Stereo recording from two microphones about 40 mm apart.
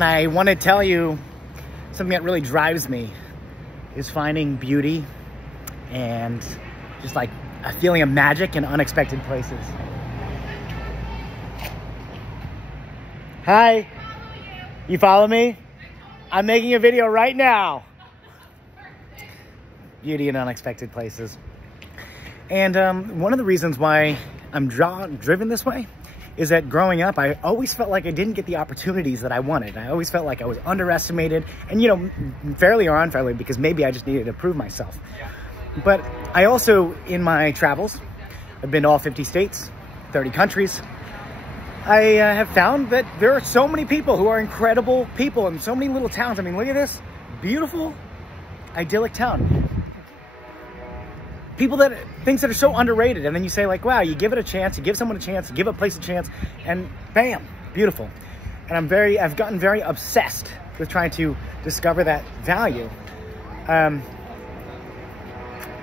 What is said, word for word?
I want to tell you something that really drives me is finding beauty and just like a feeling of magic in unexpected places. Hi, you follow me? I'm making a video right now. Beauty in unexpected places. And um, one of the reasons why I'm draw driven this way is that growing up, I always felt like I didn't get the opportunities that I wanted. I always felt like I was underestimated, and you know, fairly or unfairly, because maybe I just needed to prove myself. But I also, in my travels, I've been to all fifty states, thirty countries. I uh, have found that there are so many people who are incredible people in so many little towns. I mean, look at this beautiful, idyllic town. People that, things that are so underrated. And then you say like, wow, you give it a chance, you give someone a chance, you give a place a chance, and bam, beautiful. And I'm very, I've gotten very obsessed with trying to discover that value. Um,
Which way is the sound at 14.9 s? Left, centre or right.
Right.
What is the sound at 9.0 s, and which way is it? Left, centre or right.
Vehicle, right.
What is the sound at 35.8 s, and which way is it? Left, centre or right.
Speech, right.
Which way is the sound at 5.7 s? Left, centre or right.
Right.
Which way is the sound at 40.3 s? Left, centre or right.
Right.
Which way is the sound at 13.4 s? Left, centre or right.
Right.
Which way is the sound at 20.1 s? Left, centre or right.
Right.